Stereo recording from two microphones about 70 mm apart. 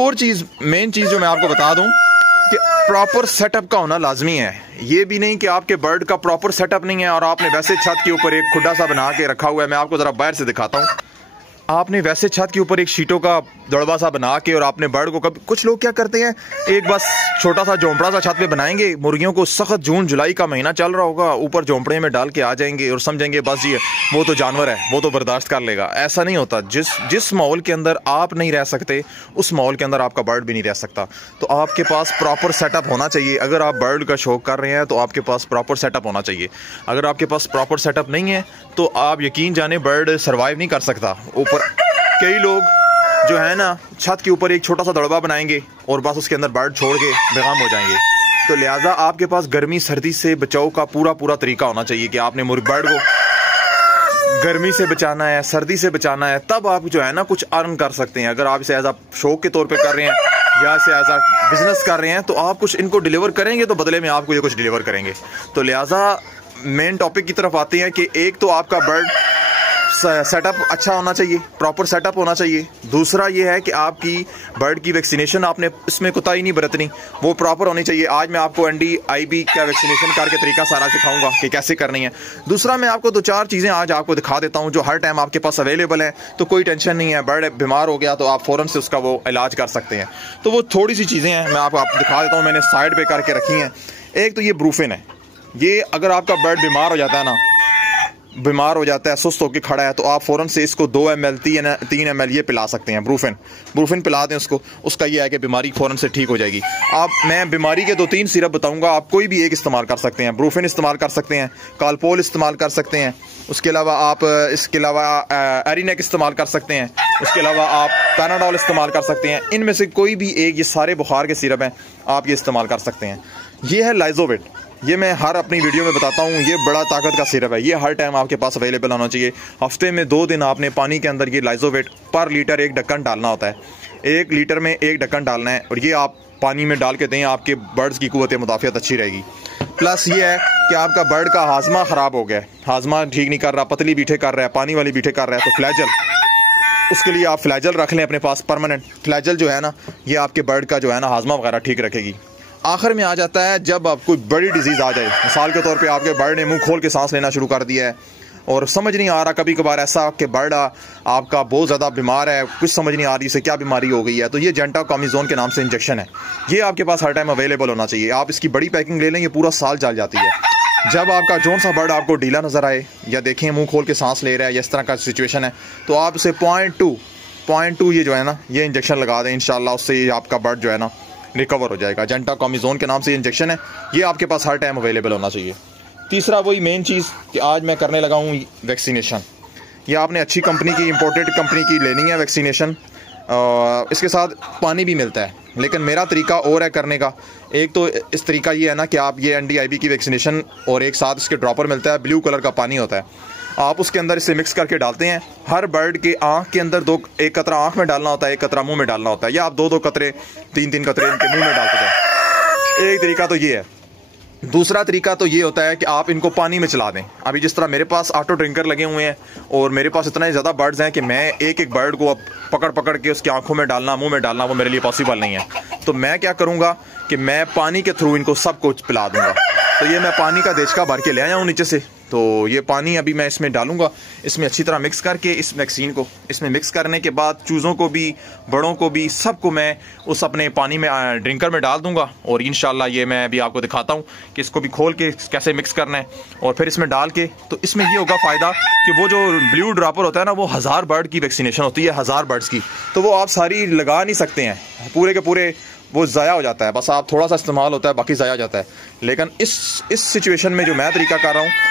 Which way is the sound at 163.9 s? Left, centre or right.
Right.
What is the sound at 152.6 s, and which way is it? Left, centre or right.
A man's voice, right.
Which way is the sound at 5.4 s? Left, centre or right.
Right.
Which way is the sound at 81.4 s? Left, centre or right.
Centre.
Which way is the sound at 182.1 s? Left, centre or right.
Right.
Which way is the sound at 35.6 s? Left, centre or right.
Right.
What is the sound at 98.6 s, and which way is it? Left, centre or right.
Speech, right.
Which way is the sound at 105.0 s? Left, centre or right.
Right.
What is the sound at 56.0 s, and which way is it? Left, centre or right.
Speech, right.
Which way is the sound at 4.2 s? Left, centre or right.
Right.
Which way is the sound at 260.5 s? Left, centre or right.
Right.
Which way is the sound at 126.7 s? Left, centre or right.
Right.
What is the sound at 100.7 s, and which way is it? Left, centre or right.
Speech, right.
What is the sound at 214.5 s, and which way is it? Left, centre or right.
Speech, right.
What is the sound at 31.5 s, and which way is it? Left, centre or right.
Speech, right.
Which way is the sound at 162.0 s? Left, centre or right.
Right.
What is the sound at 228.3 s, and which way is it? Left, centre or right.
Speech, right.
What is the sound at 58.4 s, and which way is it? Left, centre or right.
Speech, right.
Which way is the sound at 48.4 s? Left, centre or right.
Right.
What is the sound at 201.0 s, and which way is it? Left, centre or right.
Speech, right.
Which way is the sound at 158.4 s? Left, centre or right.
Right.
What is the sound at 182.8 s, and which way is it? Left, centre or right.
A man's voice, right.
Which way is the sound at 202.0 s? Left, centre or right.
Right.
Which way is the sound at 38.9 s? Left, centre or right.
Centre.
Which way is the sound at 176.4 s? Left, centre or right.
Right.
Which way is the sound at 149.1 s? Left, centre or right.
Right.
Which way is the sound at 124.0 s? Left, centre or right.
Right.